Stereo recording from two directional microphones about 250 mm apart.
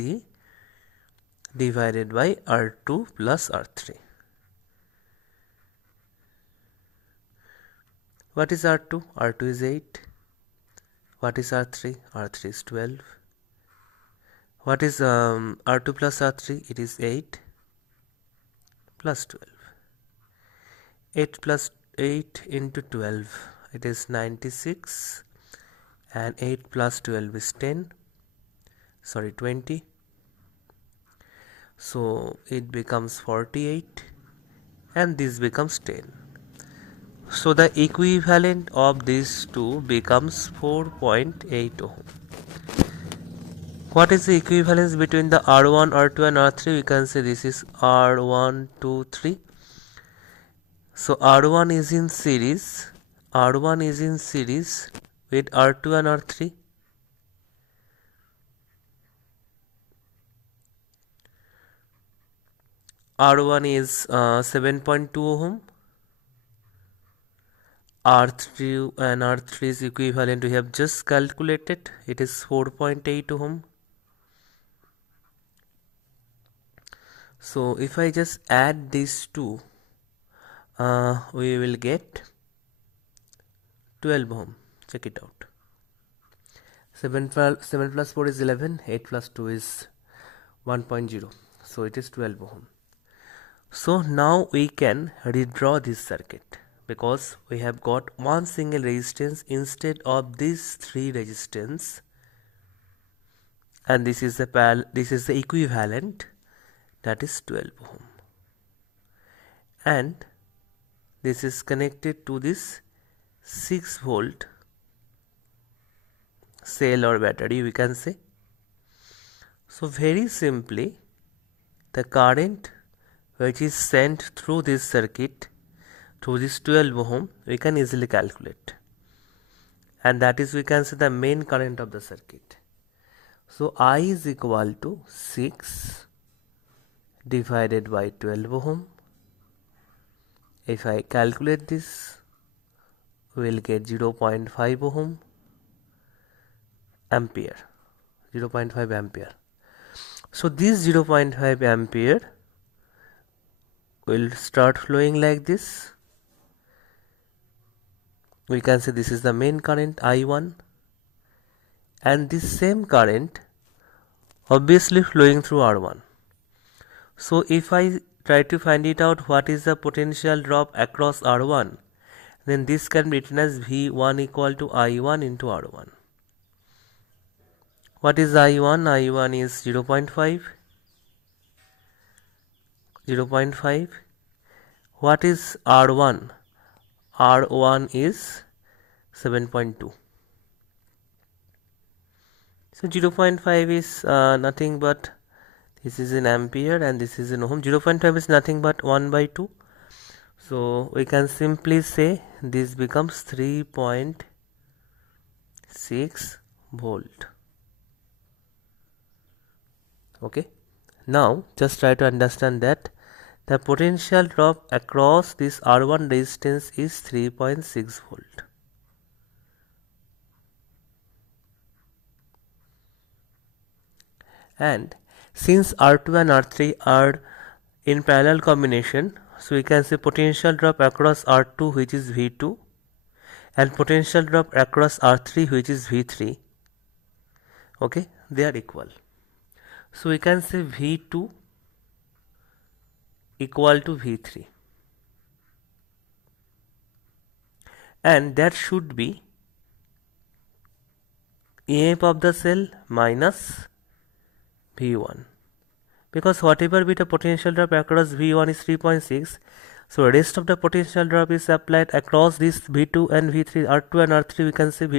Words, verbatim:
divided by R two plus R three. What is R two? R two is eight. What is R three? R three is twelve. What is um, R two plus R three? It is eight plus twelve. eight plus eight into twelve, it is ninety-six, and eight plus twelve is ten, sorry twenty, so it becomes forty-eight, and this becomes ten. So the equivalent of these two becomes four point eight ohm. What is the equivalence between the R one, R two and R three? We can say this is R one, two, three. So R one is in series, R one is in series with R two and R three. R one is uh, seven point two ohm. R three and R three is equivalent, we have just calculated, it is four point eight ohm. So if I just add these two, uh, we will get twelve ohm. Check it out. seven plus four is eleven, eight plus two is one point zero. So it is twelve ohm. So now we can redraw this circuit, because we have got one single resistance instead of these three resistance, and this is the pal this is the equivalent, that is twelve ohm, and this is connected to this six volt cell or battery, we can say. So very simply, the current which is sent through this circuit, through this twelve ohm, we can easily calculate, and that is, we can say, the main current of the circuit. So I is equal to six divided by twelve ohm. If I calculate this, we will get zero point five ohm ampere, zero point five ampere. So this zero point five ampere will start flowing like this. We can say this is the main current I one, and this same current obviously flowing through R one. So if I try to find it out what is the potential drop across R one, then this can be written as V one equal to I one into R one. What is I one? I one is zero point five. zero point five. What is R one? R one is seven point two. So zero point five is uh, nothing but, this is in ampere and this is in ohm. zero point five is nothing but one by two. So we can simply say this becomes three point six volt. Okay. Now just try to understand that the potential drop across this R one resistance is three point six volt. And since R two and R three are in parallel combination, so we can say potential drop across R two, which is V two, and potential drop across R three, which is V three. Okay, they are equal. So we can say V two equal to V three, and that should be E M F of the cell minus V one, because whatever bit of potential drop across V one is three point six, so rest of the potential drop is applied across this V two and V three, R two and R three, we can say V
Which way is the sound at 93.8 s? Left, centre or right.
Left.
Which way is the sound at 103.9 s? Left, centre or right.
Left.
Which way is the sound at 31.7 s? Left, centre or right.
Left.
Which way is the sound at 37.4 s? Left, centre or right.
Left.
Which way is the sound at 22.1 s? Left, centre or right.
Left.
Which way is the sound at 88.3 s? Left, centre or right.
Left.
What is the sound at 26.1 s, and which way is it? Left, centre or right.
Speech, left.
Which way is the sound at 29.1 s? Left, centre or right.
Left.